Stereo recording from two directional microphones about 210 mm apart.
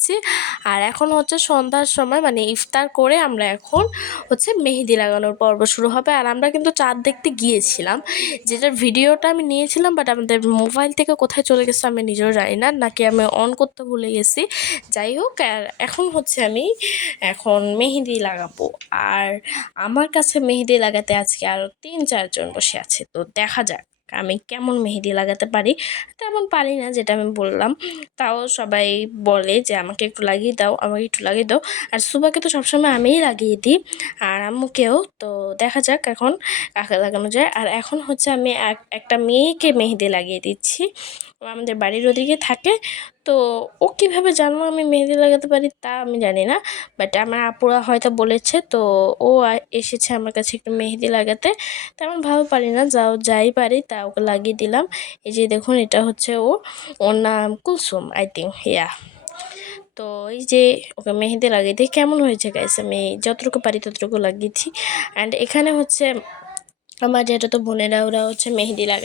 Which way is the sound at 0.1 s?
50° left (ahead or behind).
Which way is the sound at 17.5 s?
25° left (ahead or behind).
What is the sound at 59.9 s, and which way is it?
Speech, 30° left (ahead or behind).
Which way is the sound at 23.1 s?
35° left (ahead or behind).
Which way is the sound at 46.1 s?
30° left (ahead or behind).